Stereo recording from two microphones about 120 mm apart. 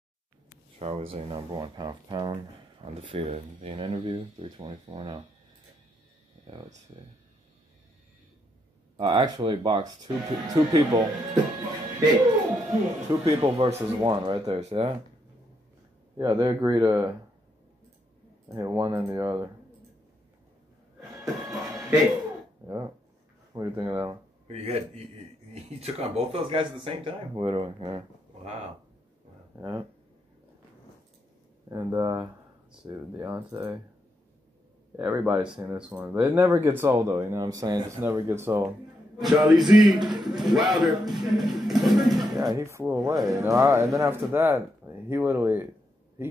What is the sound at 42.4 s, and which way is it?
Speech, 30° right (ahead or behind).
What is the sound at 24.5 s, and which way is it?
A man's voice, 60° right (ahead or behind).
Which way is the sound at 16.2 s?
30° right (ahead or behind).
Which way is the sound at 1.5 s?
35° right (ahead or behind).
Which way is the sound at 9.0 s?
35° right (ahead or behind).